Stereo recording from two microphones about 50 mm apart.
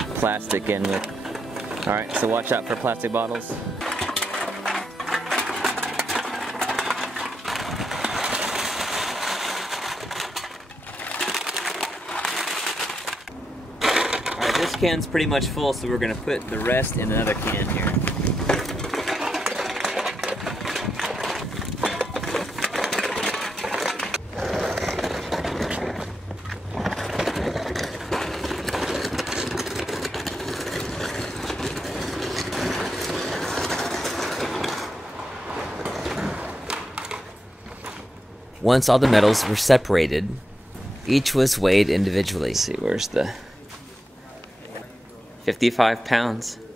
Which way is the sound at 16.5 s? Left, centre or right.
Left.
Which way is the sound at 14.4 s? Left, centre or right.
Centre.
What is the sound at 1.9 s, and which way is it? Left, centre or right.
Speech, right.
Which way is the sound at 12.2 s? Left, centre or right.
Centre.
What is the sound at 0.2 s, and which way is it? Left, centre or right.
Speech, right.